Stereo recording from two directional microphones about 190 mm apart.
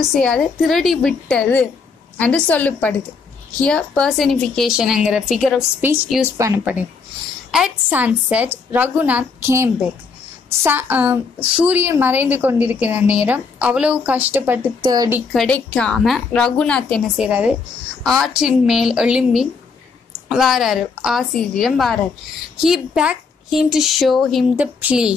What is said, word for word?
செய்யாது திருடி விட்டது என்று சொல்லப்படுது. Here பர்சனிஃபிகேஷனுங்கிற figure of speech use பண்ணப்படுது. At sunset Raghunath came back. ச சூரியன் மறைந்து கொண்டிருக்கிற நேரம் அவ்வளவு கஷ்டப்பட்டு தேடி கிடைக்காம ரகுநாத் என்ன செய்கிறாரு, ஆற்றின் மேல் எழும்பி வாராரு, ஆசிரியரிடம் வாராரு. He begged him to show him the place.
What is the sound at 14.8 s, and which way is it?
Speech, 20° right (ahead or behind).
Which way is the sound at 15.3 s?
5° left (ahead or behind).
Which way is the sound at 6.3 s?
15° right (ahead or behind).